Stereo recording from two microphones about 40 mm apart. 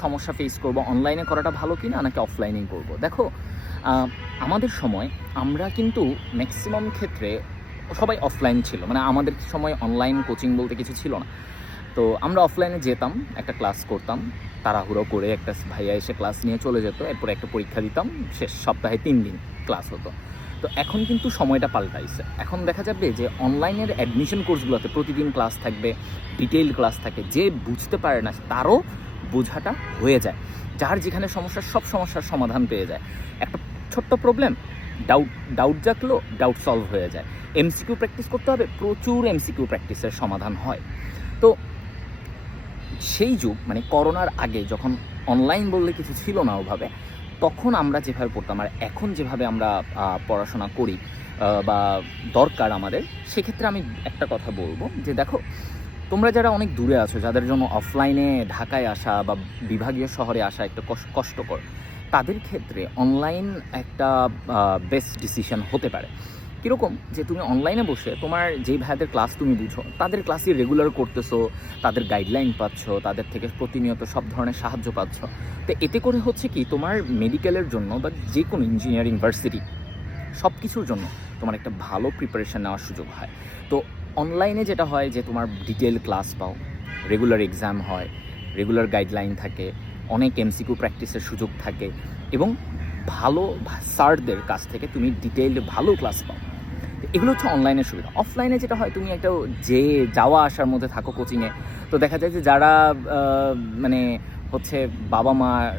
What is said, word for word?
সমস্যা ফেস করব, অনলাইনে করাটা ভালো কি না নাকি অফলাইনে করব। দেখো আমাদের সময় আমরা কিন্তু ম্যাক্সিমাম ক্ষেত্রে সবাই অফলাইন ছিল, মানে আমাদের সময় অনলাইন কোচিং বলতে কিছু ছিল না। তো আমরা অফলাইনে যেতাম, একটা ক্লাস করতাম, তাড়াহুড়ো করে একটা ভাইয়া এসে ক্লাস নিয়ে চলে যেত, এরপর একটা পরীক্ষা দিতাম, শেষ সপ্তাহে তিন দিন ক্লাস হতো। তো এখন কিন্তু সময়টা পাল্টাইছে, এখন দেখা যাবে যে অনলাইনের অ্যাডমিশন কোর্সগুলোতে প্রতিদিন ক্লাস থাকবে, ডিটেইল ক্লাস থাকে, যে বুঝতে পারে না তারও বোঝাটা হয়ে যায়, যার যেখানে সমস্যা সব সমস্যার সমাধান পেয়ে যায়। একটা ছোট্ট প্রবলেম, ডাউট ডাউট জাগলো, ডাউট সলভ হয়ে যায়। এমসিকিউ প্র্যাকটিস করতে হবে, প্রচুর এমসিকিউ প্র্যাকটিসের সমাধান হয়। তো সেই যুগ মানে করোনার আগে যখন অনলাইন বললে কিছু ছিল না ওভাবে, তখন আমরা যেভাবে পড়তাম আর এখন যেভাবে আমরা পড়াশোনা করি বা দরকার আমাদের, সেক্ষেত্রে আমি একটা কথা বলবো যে দেখো তোমরা যারা অনেক দূরে আছো, যাদের জন্য অফলাইনে ঢাকায় আসা বা বিভাগীয় শহরে আসা একটু কষ্টকর, তাদের ক্ষেত্রে অনলাইন একটা বেস্ট ডিসিশন হতে পারে। কীরকম যে তুমি অনলাইনে বসে তোমার যেই ভাইয়াদের ক্লাস তুমি বুঝো, তাদের ক্লাসই রেগুলার করতেছো, তাদের গাইডলাইন পাচ্ছ, তাদের থেকে প্রতিনিয়ত সব ধরনের সাহায্য পাচ্ছ। তো এতে করে হচ্ছে কি তোমার মেডিকেলের জন্য বা যে কোনো ইঞ্জিনিয়ারিং ভার্সিটি সব কিছুর জন্য তোমার একটা ভালো প্রিপারেশান নেওয়ার সুযোগ হয়। তো অনলাইনে যেটা হয় যে তোমার ডিটেল ক্লাস পাও, রেগুলার এক্সাম হয়, রেগুলার গাইডলাইন থাকে, অনেক এমসিকিউ প্র্যাকটিসের সুযোগ থাকে এবং ভালো স্যারদের কাছ থেকে তুমি ডিটেইলড ভালো ক্লাস পাও। এগুলো হচ্ছে অনলাইনের সুবিধা। অফলাইনে যেটা হয় তুমি একটা যে যাওয়া আসার মধ্যে থাকো কোচিংয়ে, তো দেখা যায় যে যারা মানে হচ্ছে বাবা মা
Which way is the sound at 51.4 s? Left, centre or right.
Right.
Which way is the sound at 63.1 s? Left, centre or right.
Right.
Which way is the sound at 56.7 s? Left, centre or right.
Right.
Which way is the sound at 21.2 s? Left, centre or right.
Right.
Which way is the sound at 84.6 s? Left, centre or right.
Right.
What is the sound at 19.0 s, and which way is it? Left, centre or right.
Speech, right.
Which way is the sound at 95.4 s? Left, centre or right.
Right.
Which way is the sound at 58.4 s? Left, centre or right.
Right.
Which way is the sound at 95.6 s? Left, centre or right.
Right.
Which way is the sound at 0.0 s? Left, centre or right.
Right.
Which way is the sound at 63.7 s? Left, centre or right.
Right.